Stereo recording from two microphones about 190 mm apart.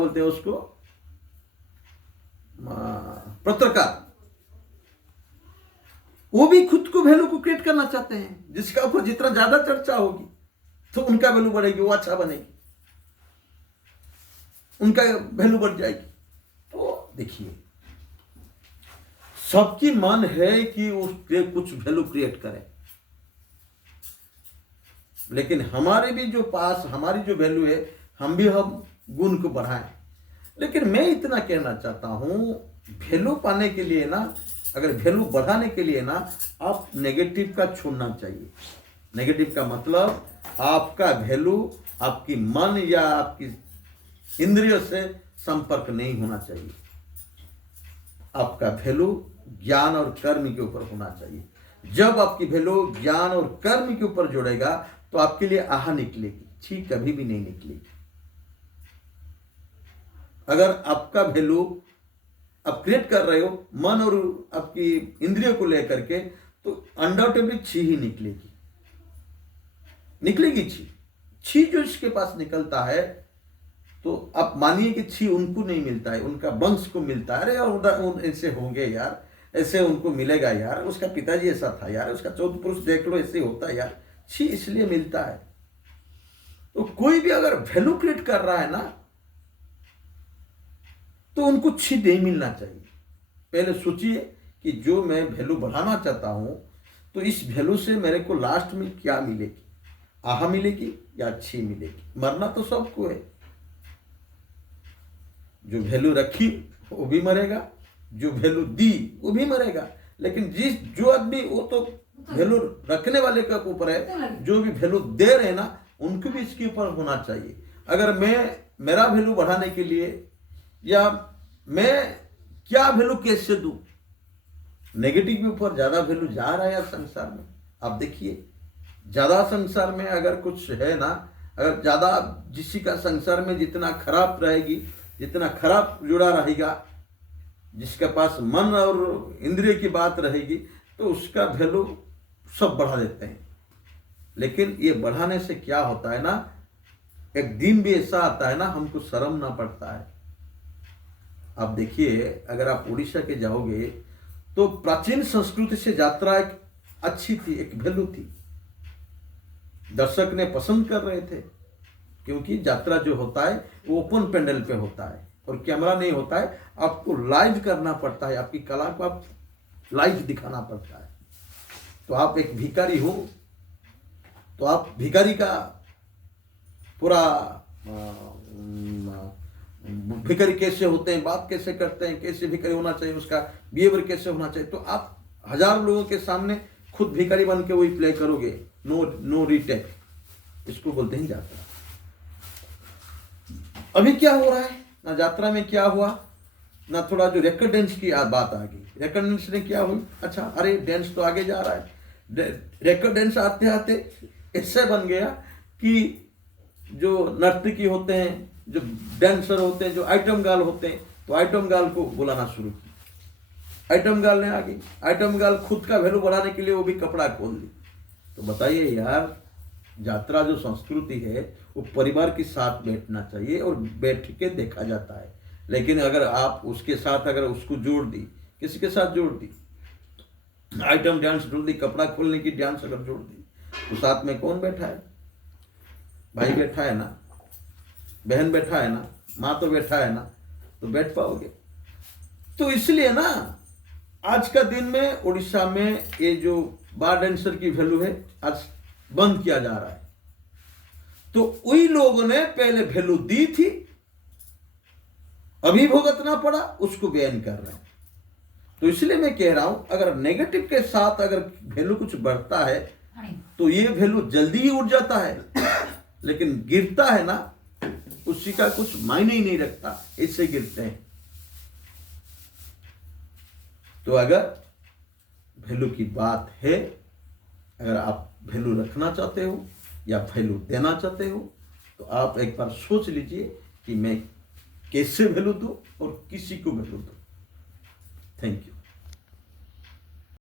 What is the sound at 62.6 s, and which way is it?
A man's voice, 15° right (ahead or behind).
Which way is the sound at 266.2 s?
15° right (ahead or behind).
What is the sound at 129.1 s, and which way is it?
Speech, 15° right (ahead or behind).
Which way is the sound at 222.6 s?
20° right (ahead or behind).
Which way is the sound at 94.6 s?
15° right (ahead or behind).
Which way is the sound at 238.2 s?
20° right (ahead or behind).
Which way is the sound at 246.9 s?
20° right (ahead or behind).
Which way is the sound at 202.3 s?
15° right (ahead or behind).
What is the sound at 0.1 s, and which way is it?
Speech, 15° right (ahead or behind).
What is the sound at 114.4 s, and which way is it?
Speech, 15° right (ahead or behind).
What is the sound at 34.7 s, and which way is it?
Speech, 15° right (ahead or behind).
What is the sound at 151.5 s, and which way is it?
Speech, 15° right (ahead or behind).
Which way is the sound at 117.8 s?
15° right (ahead or behind).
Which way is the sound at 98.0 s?
15° right (ahead or behind).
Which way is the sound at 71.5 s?
15° right (ahead or behind).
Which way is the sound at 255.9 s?
20° right (ahead or behind).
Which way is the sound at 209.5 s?
15° right (ahead or behind).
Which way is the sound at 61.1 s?
15° right (ahead or behind).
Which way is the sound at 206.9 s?
15° right (ahead or behind).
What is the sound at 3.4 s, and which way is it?
Speech, 15° right (ahead or behind).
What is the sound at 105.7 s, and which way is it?
A man's voice, 15° right (ahead or behind).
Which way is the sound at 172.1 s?
20° right (ahead or behind).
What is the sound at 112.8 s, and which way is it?
Speech, 15° right (ahead or behind).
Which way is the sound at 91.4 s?
15° right (ahead or behind).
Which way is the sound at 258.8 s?
15° right (ahead or behind).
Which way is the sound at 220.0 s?
20° right (ahead or behind).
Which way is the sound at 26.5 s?
15° right (ahead or behind).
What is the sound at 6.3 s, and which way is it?
Speech, 10° right (ahead or behind).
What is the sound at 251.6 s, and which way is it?
Speech, 15° right (ahead or behind).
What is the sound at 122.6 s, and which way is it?
Speech, 15° right (ahead or behind).